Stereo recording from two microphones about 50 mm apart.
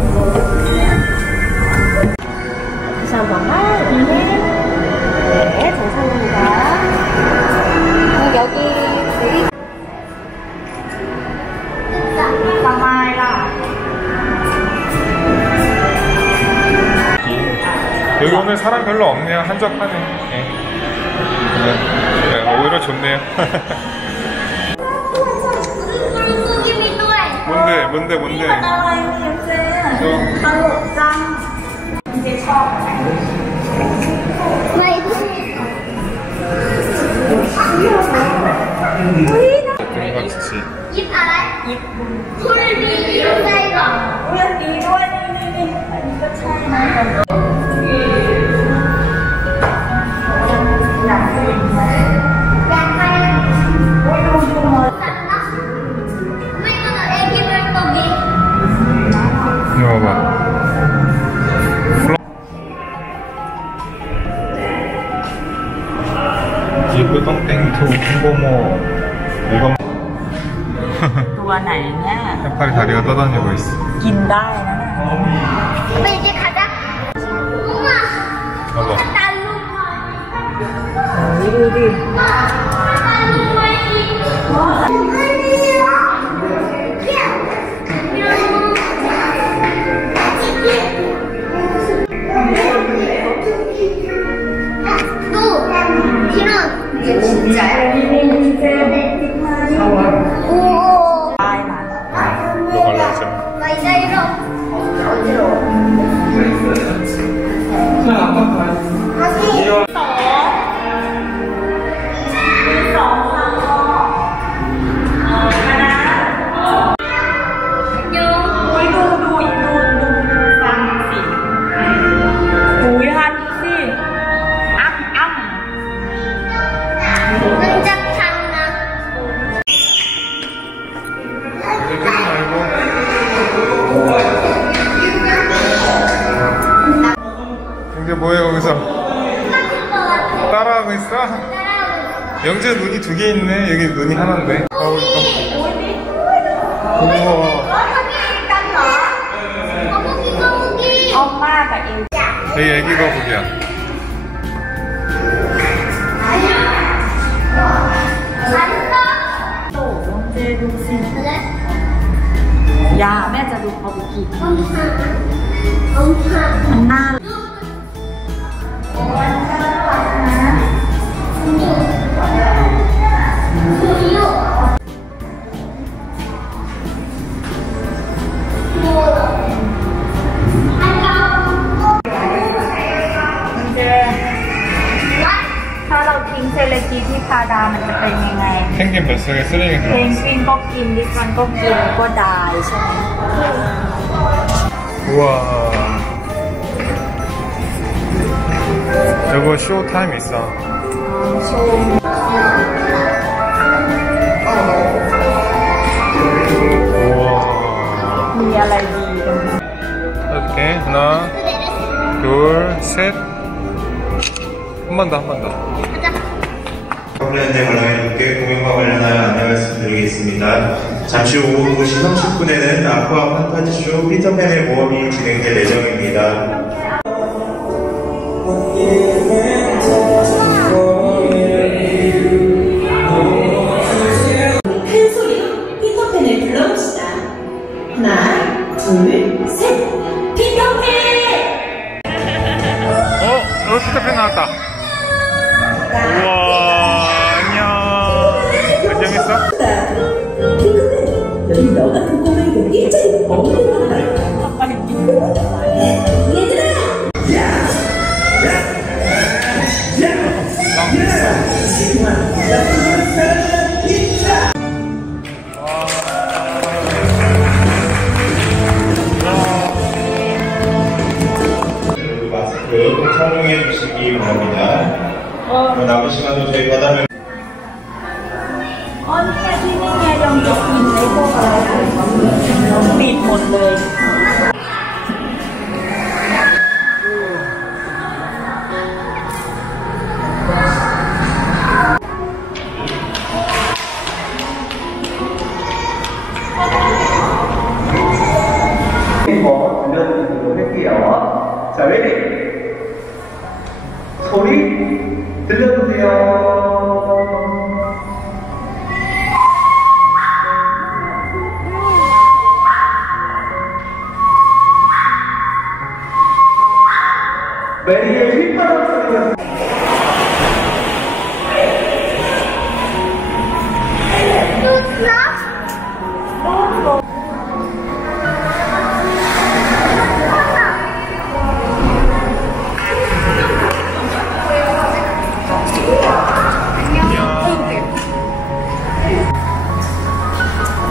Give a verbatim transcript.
다시 한 번만 이렇게. 네, 정상입니다. 여기 여기 오늘 사람 별로 없네요. 한적하네. 네. 네, 오히려 좋네요. 뭔데 뭔데 뭔데? 동박지치. 입 알아? 입. 소리 이런 사이가. 우리 이거 이거 차이나. 이거 봐. 이거 똥땡투 홍보모 이거. 해파리 다리가 떠다니고 있어. 긴다. 오빠 이제 가자. 봐봐. 이리. 진짜야? 오. 너 갈라져. 나 이제 이러. 어지러워. 다시. 이제 뭐해 거기서? 따라하고 있어? 영재 눈이 두 개 있네. 여기 눈이 하나인데. 우와. 여기 애기 거북이야. 야, แม่จะดู 거북이.มันน่า ถ้าเราทิ้งเซเลกีที่พาดามันจะเป็นยังไงเพนกวิน벌써쓰레기เพนกวินก็กินดิฉันก็กินก็ได้ใช่ไหมว้าว이거 쇼 타임 있어. 쇼. 우와. 오케이 하나, 둘, 셋. 한 번 더, 한 번 더. 현재 관람객분께 공연과 관련하여 안내 말씀드리겠습니다. 잠시 후 오후 시 삼십 분에는 아쿠아 판타지쇼 피터팬의 모험이 진행될 예정입니다. 하나, 둘, 셋! 피터팬! 어? 어, 피터팬 나왔다. 우와, 안녕. 안녕 했어? 핑크팬, 여기 너 같은 꼬맹이들 일자리 없는 거야. 얘들아! 야! 야! 꼭 착용해 주시기 바랍니다. 어. 남은 시간도 저희 바다면 언니ที่นี่ยังจะกินในพวกอะไรปิดหมดเลยขอเริ่มดูให้เกี่ยว자 레디 소리 들려주세요. 메리의 휘파람 소리가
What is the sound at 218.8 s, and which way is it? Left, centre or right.
Mantra, left.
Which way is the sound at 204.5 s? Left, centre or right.
Centre.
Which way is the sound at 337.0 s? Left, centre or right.
Centre.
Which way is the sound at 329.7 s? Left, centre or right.
Left.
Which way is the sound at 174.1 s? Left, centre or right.
Centre.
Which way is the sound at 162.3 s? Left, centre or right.
Centre.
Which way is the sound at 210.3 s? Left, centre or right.
Left.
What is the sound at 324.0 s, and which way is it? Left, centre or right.
Music, left.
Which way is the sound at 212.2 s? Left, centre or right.
Left.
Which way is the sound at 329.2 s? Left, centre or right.
Left.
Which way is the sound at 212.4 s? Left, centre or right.
Left.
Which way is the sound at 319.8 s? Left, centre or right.
Left.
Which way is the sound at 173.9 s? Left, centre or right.
Left.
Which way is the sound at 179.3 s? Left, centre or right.
Centre.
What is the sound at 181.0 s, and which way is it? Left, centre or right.
Music, centre.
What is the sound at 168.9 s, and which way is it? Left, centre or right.
Music, centre.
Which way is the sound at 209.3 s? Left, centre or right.
Centre.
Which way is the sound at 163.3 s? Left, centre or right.
Centre.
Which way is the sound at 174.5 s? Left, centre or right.
Centre.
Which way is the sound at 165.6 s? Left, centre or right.
Centre.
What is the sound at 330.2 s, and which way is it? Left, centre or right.
Music, left.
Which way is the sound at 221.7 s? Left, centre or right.
Right.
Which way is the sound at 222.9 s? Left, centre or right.
Centre.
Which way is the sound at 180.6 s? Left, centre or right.
Centre.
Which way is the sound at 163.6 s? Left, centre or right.
Centre.